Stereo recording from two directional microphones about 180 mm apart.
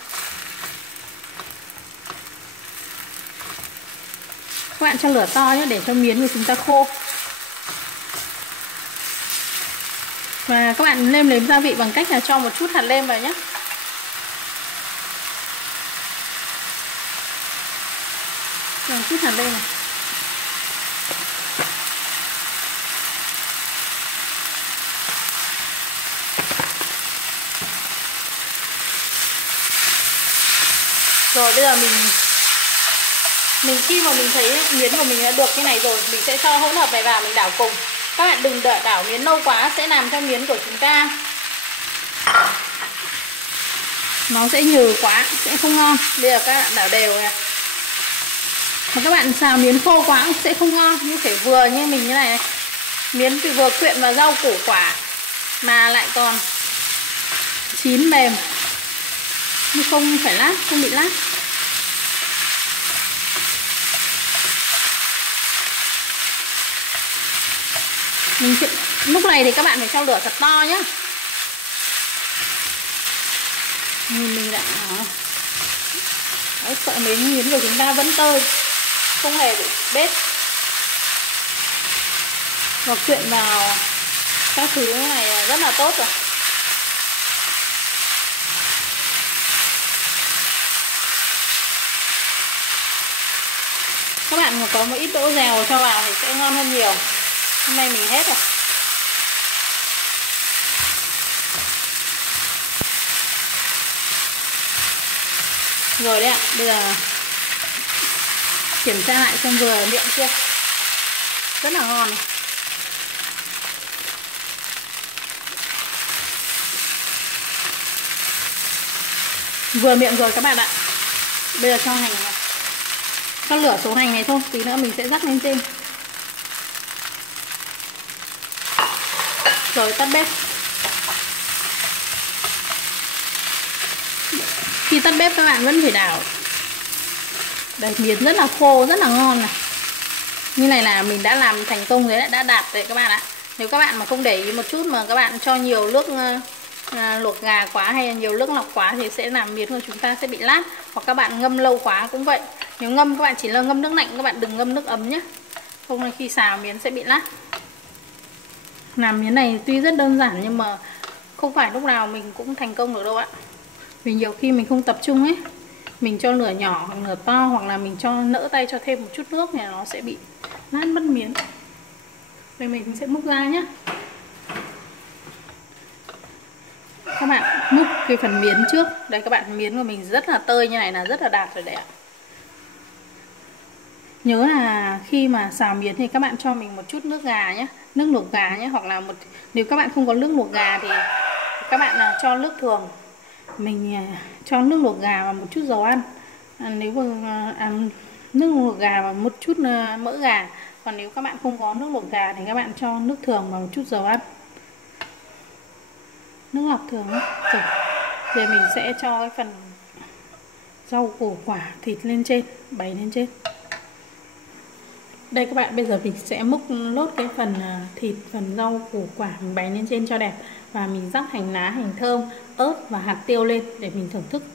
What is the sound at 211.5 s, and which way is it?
A woman's voice, 50° left (ahead or behind).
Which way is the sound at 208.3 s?
45° left (ahead or behind).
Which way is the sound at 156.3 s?
45° left (ahead or behind).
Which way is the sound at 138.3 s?
45° left (ahead or behind).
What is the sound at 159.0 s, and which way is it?
A woman's voice, 50° left (ahead or behind).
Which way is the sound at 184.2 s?
50° left (ahead or behind).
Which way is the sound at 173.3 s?
45° left (ahead or behind).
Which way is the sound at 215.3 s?
35° left (ahead or behind).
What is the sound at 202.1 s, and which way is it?
A woman's voice, 45° left (ahead or behind).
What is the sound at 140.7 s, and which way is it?
Speech, 45° left (ahead or behind).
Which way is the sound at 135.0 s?
50° left (ahead or behind).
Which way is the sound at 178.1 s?
50° left (ahead or behind).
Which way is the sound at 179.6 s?
50° left (ahead or behind).